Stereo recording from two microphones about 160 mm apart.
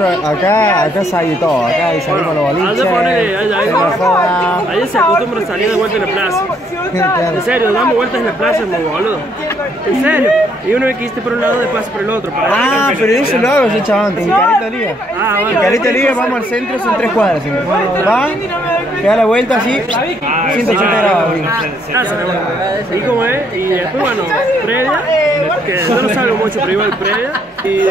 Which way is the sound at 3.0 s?
5° right (ahead or behind).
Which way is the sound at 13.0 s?
15° left (ahead or behind).